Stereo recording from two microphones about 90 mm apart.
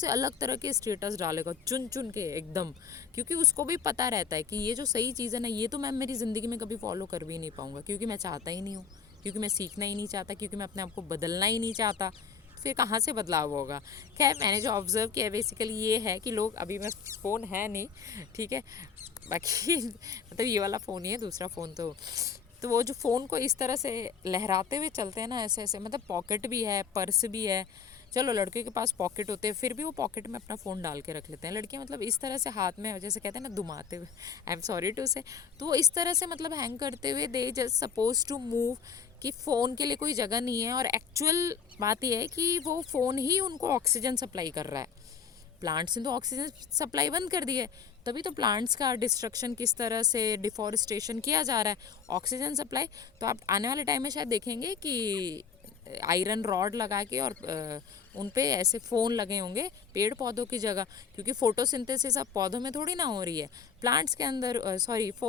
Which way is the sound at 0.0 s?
40° right (ahead or behind).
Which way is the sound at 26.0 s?
40° right (ahead or behind).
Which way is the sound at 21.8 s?
45° right (ahead or behind).